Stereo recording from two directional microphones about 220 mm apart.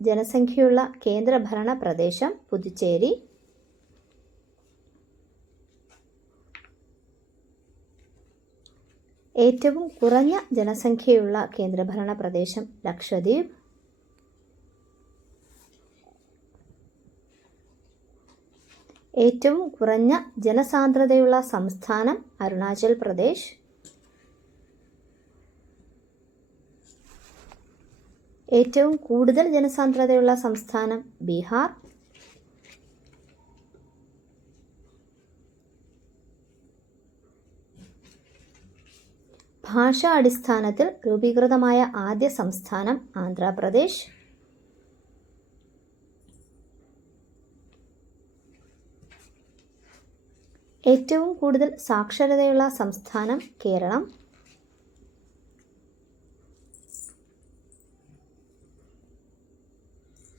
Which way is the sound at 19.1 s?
15° right (ahead or behind).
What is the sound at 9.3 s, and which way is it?
A woman's voice, 15° right (ahead or behind).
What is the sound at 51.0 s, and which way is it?
A woman's voice, 15° right (ahead or behind).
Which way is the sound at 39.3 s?
15° right (ahead or behind).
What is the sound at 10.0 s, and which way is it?
Speech, centre (ahead or behind).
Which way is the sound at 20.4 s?
15° right (ahead or behind).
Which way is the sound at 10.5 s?
15° right (ahead or behind).